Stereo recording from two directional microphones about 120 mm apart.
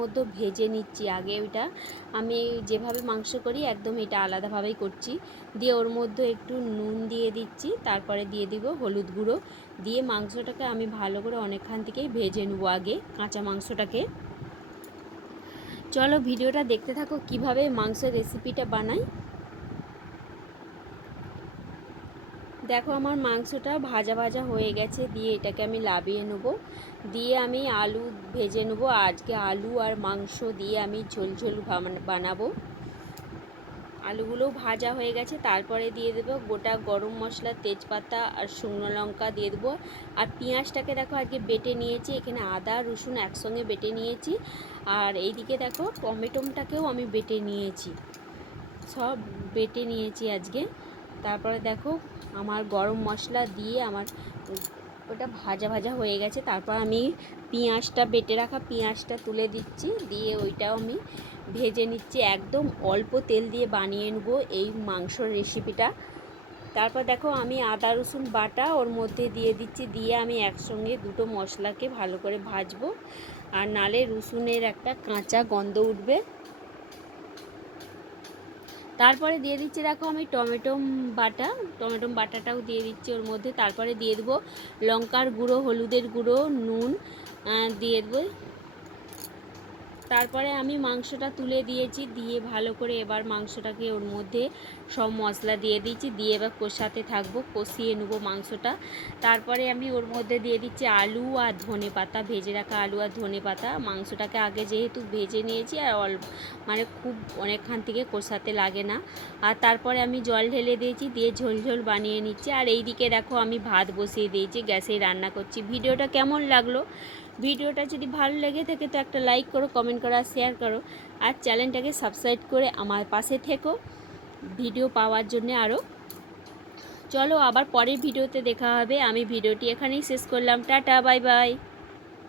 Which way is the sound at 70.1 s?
50° right (ahead or behind).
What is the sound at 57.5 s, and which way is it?
Speech, 60° right (ahead or behind).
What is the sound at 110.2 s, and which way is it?
Speech, 45° right (ahead or behind).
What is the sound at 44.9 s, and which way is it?
Speech, 45° right (ahead or behind).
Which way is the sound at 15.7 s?
75° right (ahead or behind).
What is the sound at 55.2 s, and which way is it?
Speech, 40° right (ahead or behind).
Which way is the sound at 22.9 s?
60° right (ahead or behind).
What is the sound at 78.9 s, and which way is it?
Speech, 45° right (ahead or behind).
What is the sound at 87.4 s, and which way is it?
Speech, 55° right (ahead or behind).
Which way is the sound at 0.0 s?
50° right (ahead or behind).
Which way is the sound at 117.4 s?
55° right (ahead or behind).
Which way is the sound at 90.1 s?
55° right (ahead or behind).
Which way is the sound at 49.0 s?
50° right (ahead or behind).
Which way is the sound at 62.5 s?
60° right (ahead or behind).